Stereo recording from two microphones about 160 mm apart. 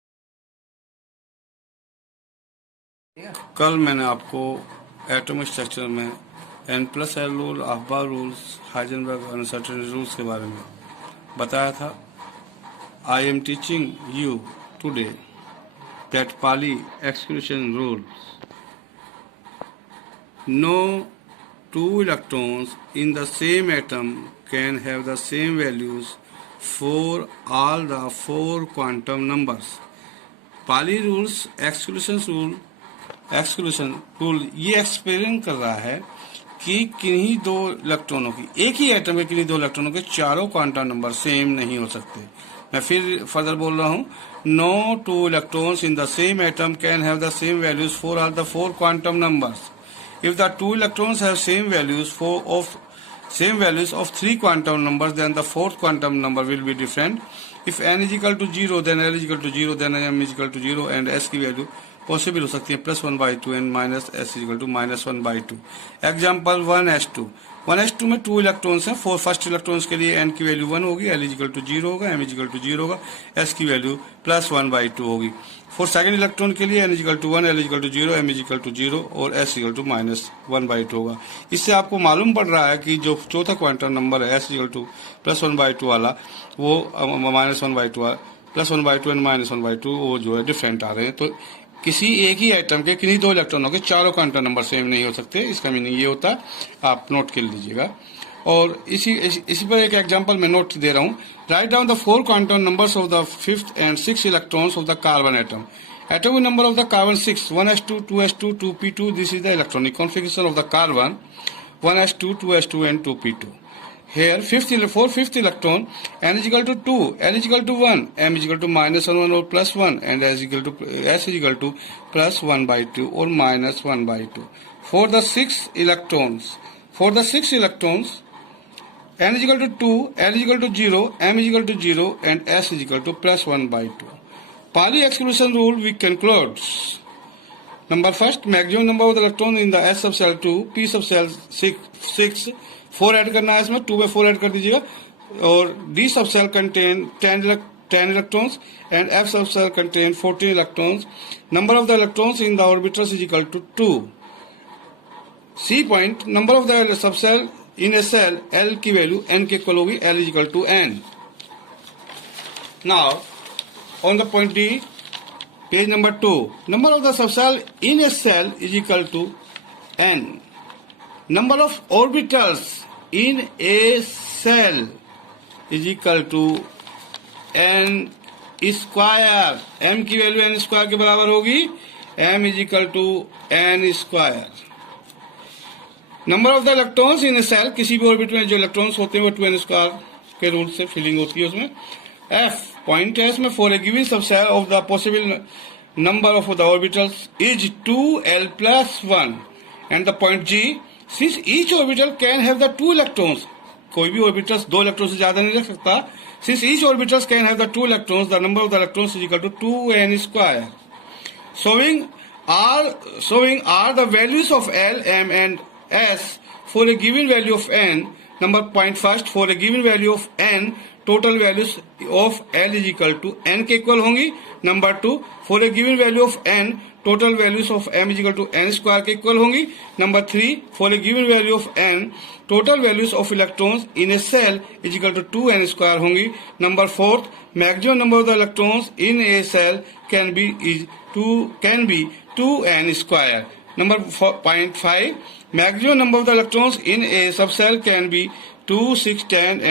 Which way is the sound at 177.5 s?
55° left (ahead or behind).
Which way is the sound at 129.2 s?
85° left.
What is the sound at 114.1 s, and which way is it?
Speech, 65° left (ahead or behind).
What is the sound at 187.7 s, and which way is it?
Speech, 90° left.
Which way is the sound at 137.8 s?
75° left (ahead or behind).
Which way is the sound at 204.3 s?
65° left (ahead or behind).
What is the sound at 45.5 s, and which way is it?
A man's voice, 40° left (ahead or behind).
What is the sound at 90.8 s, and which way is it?
Speech, 55° left (ahead or behind).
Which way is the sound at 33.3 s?
45° left (ahead or behind).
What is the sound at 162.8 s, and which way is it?
A man's voice, 90° left.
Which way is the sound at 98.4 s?
70° left (ahead or behind).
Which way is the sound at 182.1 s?
75° left (ahead or behind).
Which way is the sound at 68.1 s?
40° left (ahead or behind).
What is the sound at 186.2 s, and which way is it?
Speech, 80° left.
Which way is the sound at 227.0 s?
70° left (ahead or behind).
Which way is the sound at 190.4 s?
70° left (ahead or behind).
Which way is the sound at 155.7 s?
60° left (ahead or behind).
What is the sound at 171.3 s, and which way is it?
Speech, 60° left (ahead or behind).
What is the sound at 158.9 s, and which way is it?
Speech, 55° left (ahead or behind).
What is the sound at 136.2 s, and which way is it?
Speech, 75° left (ahead or behind).